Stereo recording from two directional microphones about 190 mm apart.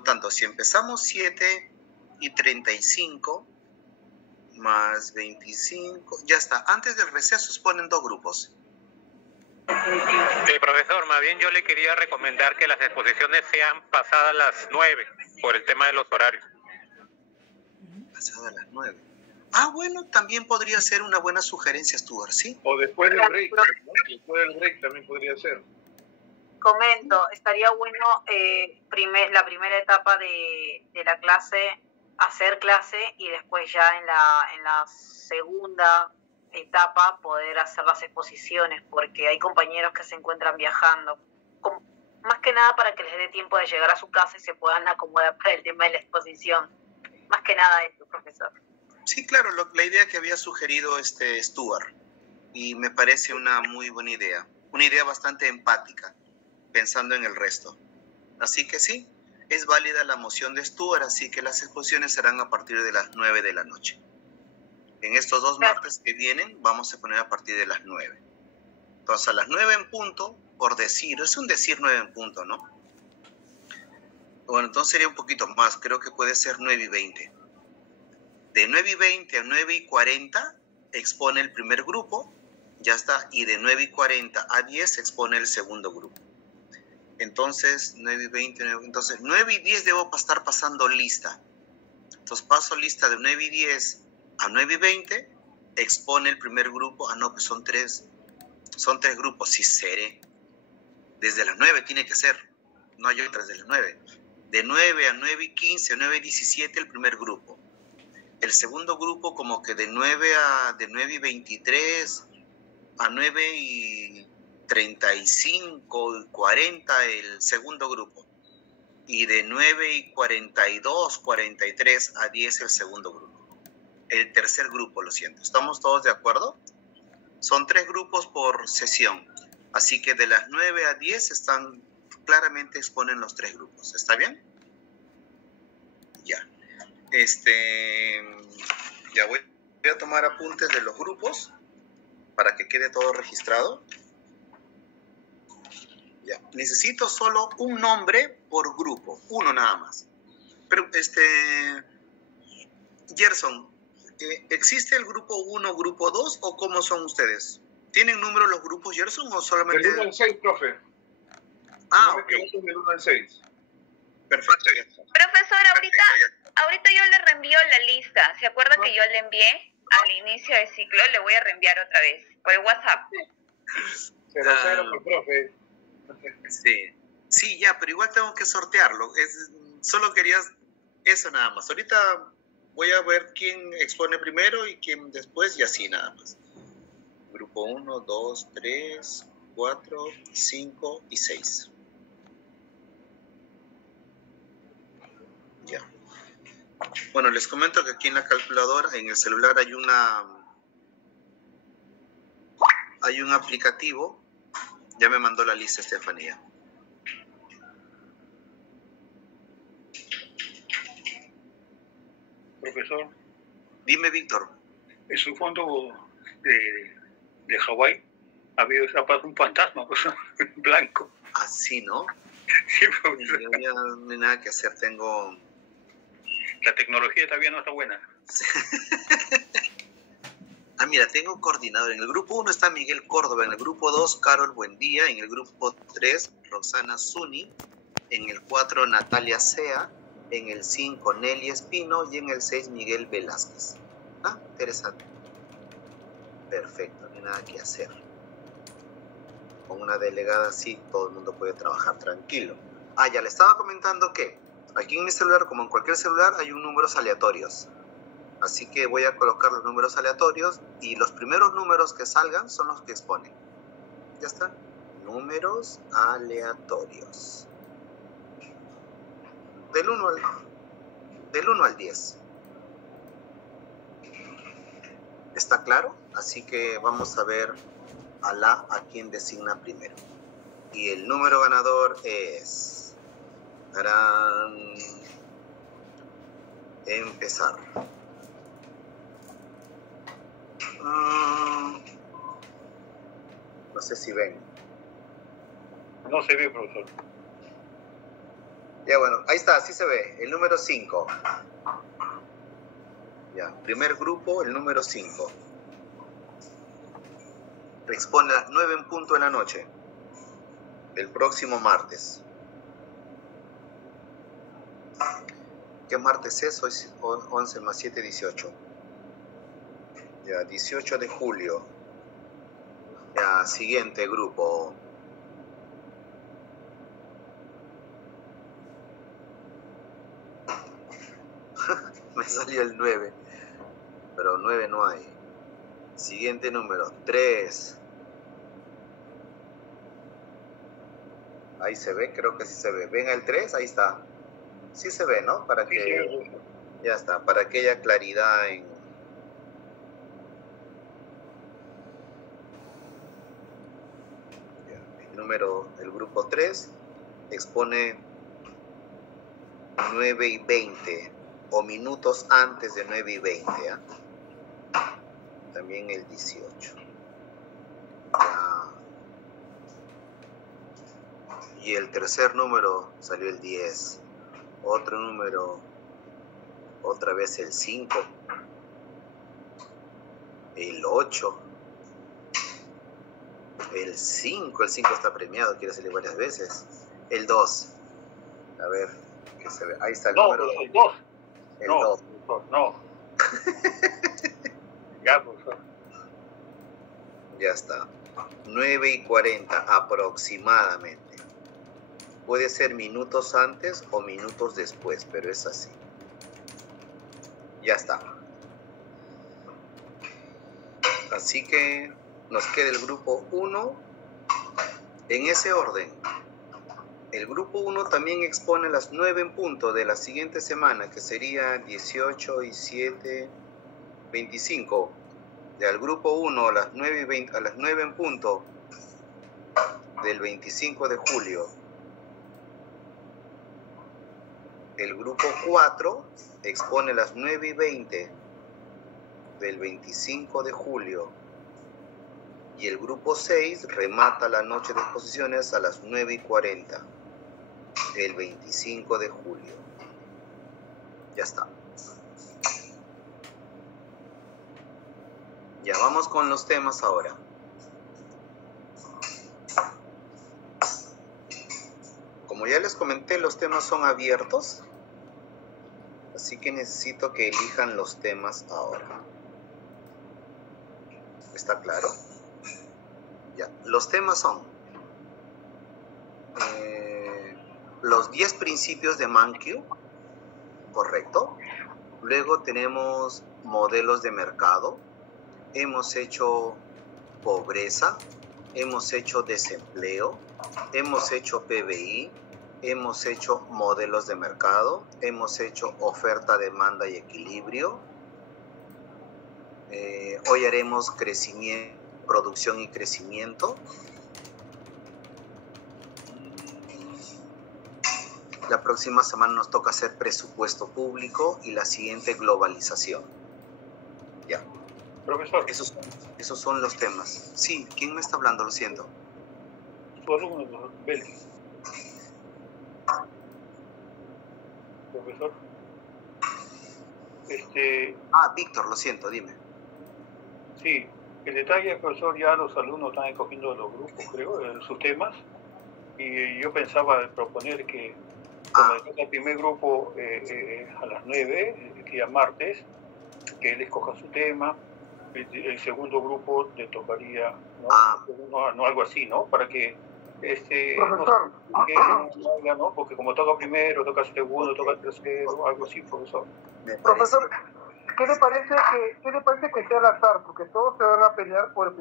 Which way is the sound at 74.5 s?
50° left (ahead or behind).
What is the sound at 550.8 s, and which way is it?
Speech, 45° left (ahead or behind).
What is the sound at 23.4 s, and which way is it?
A man's voice, 50° left (ahead or behind).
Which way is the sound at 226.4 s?
50° left (ahead or behind).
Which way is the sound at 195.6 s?
50° left (ahead or behind).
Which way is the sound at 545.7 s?
40° left (ahead or behind).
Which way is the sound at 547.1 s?
45° left (ahead or behind).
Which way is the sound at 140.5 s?
50° left (ahead or behind).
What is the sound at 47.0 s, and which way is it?
Telephone, 50° left (ahead or behind).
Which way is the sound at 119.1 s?
50° left (ahead or behind).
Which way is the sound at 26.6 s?
50° left (ahead or behind).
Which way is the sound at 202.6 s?
50° left (ahead or behind).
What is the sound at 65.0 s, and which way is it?
A man's voice, 45° left (ahead or behind).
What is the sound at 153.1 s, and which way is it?
Speech, 50° left (ahead or behind).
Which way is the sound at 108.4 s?
50° left (ahead or behind).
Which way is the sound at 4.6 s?
50° left (ahead or behind).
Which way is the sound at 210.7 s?
50° left (ahead or behind).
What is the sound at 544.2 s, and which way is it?
Speech, 45° left (ahead or behind).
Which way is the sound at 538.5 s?
40° left (ahead or behind).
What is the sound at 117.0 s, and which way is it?
Speech, 50° left (ahead or behind).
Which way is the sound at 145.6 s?
50° left (ahead or behind).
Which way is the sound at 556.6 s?
40° left (ahead or behind).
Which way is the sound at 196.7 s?
50° left (ahead or behind).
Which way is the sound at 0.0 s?
50° left (ahead or behind).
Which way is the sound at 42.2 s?
50° left (ahead or behind).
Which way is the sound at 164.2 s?
50° left (ahead or behind).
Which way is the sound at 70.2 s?
45° left (ahead or behind).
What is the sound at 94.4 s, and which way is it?
A man's voice, 45° left (ahead or behind).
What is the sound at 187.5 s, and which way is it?
Speech, 50° left (ahead or behind).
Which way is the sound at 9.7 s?
50° left (ahead or behind).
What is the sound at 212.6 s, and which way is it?
Speech, 50° left (ahead or behind).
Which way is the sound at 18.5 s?
50° left (ahead or behind).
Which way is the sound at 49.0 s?
50° left (ahead or behind).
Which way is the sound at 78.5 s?
45° left (ahead or behind).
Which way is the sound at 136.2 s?
50° left (ahead or behind).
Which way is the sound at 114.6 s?
50° left (ahead or behind).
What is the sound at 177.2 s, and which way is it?
A man's voice, 50° left (ahead or behind).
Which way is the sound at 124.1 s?
50° left (ahead or behind).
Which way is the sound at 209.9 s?
50° left (ahead or behind).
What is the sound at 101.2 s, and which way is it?
A man's voice, 45° left (ahead or behind).